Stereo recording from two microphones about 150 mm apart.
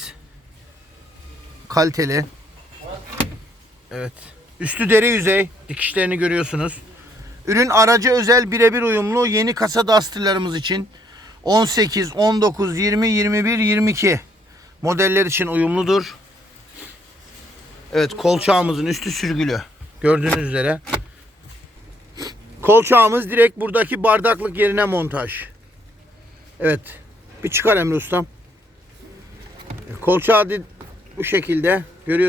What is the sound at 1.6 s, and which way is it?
Speech, 25° right (ahead or behind).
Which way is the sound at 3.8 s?
5° right (ahead or behind).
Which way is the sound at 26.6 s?
10° right (ahead or behind).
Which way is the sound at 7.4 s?
20° right (ahead or behind).